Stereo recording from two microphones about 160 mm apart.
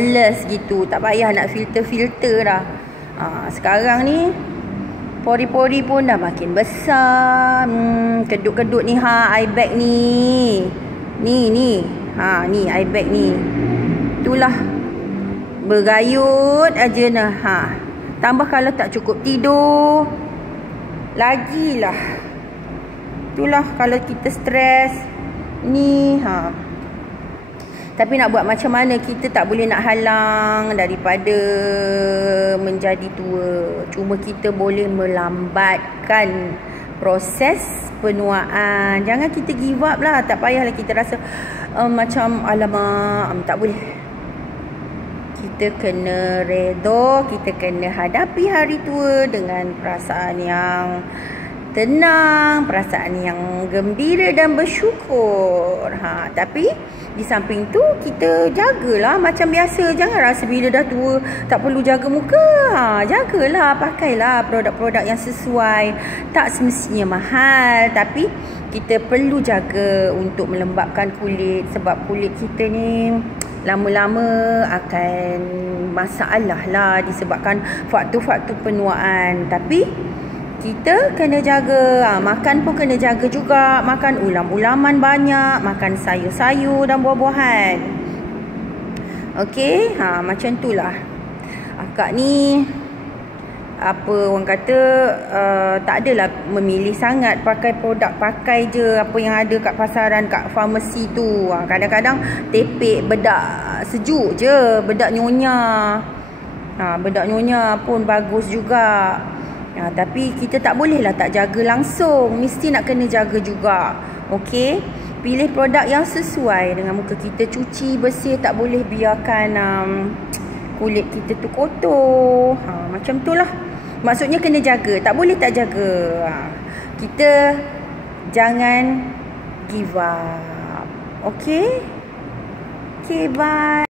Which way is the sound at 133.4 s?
15° right (ahead or behind).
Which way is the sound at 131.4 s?
15° right (ahead or behind).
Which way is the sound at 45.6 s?
15° right (ahead or behind).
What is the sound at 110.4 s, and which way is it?
A woman's voice, 15° right (ahead or behind).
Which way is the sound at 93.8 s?
15° right (ahead or behind).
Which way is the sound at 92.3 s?
20° right (ahead or behind).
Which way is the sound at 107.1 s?
15° right (ahead or behind).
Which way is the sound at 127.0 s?
20° right (ahead or behind).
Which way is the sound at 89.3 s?
15° right (ahead or behind).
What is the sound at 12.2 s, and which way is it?
A woman's voice, 10° right (ahead or behind).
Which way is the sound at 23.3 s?
15° right (ahead or behind).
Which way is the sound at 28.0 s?
20° right (ahead or behind).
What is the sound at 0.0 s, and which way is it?
A woman's voice, 15° right (ahead or behind).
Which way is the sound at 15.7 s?
15° right (ahead or behind).